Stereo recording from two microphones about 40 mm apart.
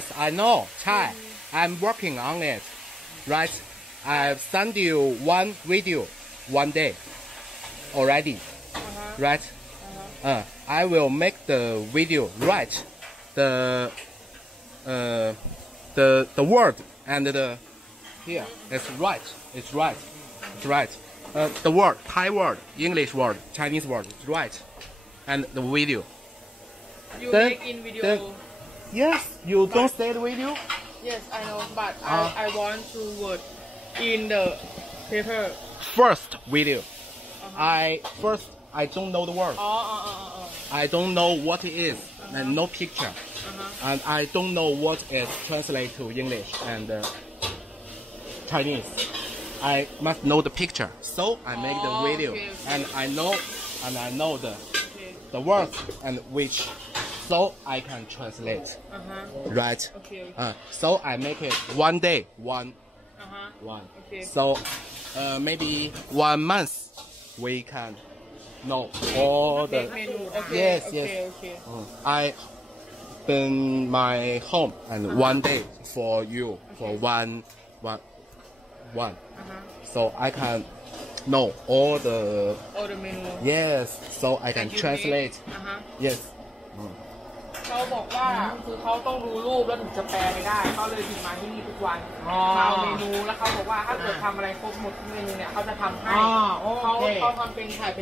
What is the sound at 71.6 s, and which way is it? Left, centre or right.
Speech, right.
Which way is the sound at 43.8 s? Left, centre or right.
Right.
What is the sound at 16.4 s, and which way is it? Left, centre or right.
Speech, right.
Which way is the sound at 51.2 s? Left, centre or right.
Right.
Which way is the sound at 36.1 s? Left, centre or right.
Right.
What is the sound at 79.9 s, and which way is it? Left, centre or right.
A man's voice, right.